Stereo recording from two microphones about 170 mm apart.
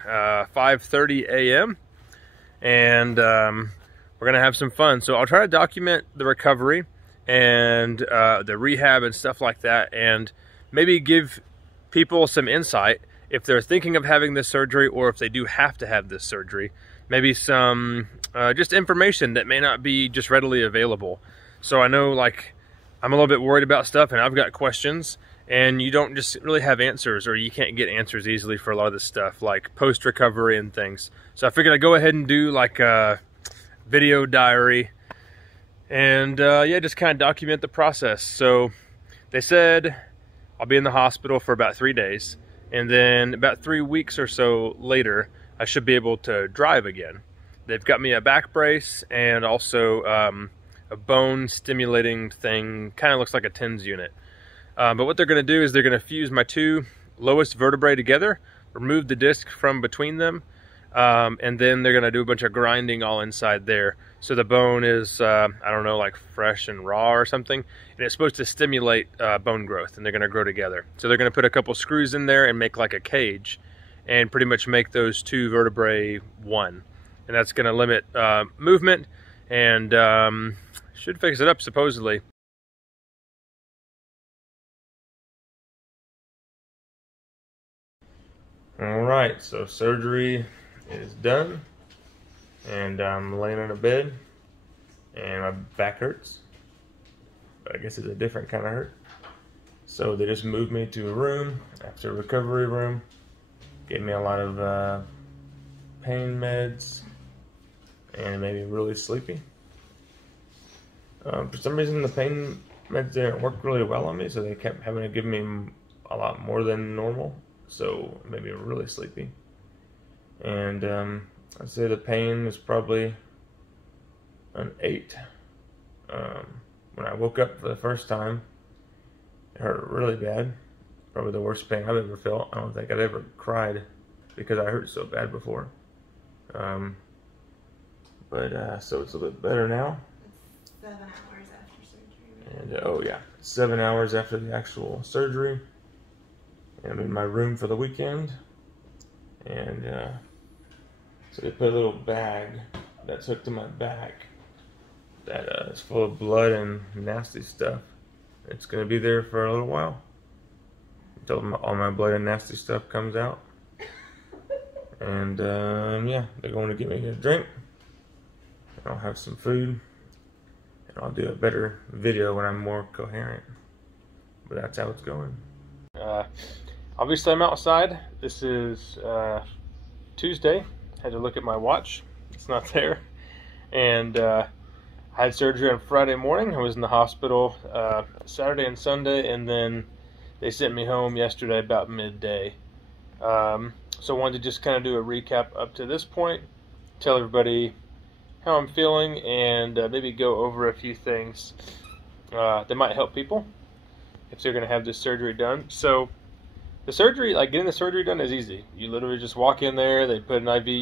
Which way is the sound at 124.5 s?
10° right (ahead or behind).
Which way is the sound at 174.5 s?
15° right (ahead or behind).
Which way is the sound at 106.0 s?
15° right (ahead or behind).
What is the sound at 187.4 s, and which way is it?
Speech, 20° left (ahead or behind).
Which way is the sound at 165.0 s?
20° right (ahead or behind).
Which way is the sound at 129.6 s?
10° right (ahead or behind).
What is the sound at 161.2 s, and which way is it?
Speech, 10° right (ahead or behind).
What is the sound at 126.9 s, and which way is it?
Speech, 10° right (ahead or behind).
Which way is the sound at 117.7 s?
10° right (ahead or behind).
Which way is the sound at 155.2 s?
10° right (ahead or behind).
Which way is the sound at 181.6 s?
5° left (ahead or behind).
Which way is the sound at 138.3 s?
15° right (ahead or behind).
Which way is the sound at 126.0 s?
10° right (ahead or behind).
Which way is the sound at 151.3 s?
25° left (ahead or behind).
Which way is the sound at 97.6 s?
15° right (ahead or behind).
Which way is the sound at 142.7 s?
25° right (ahead or behind).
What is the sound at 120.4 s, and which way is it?
Speech, 10° right (ahead or behind).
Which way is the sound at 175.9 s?
25° left (ahead or behind).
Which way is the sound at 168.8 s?
15° right (ahead or behind).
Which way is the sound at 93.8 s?
10° right (ahead or behind).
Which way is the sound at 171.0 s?
15° right (ahead or behind).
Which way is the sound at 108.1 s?
10° right (ahead or behind).